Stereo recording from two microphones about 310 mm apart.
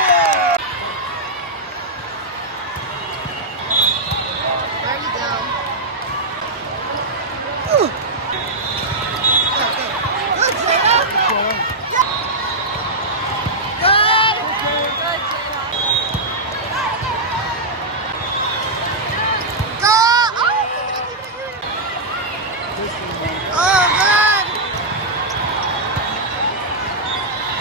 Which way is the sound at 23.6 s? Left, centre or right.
Centre.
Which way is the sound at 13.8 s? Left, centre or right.
Centre.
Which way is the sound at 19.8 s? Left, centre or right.
Centre.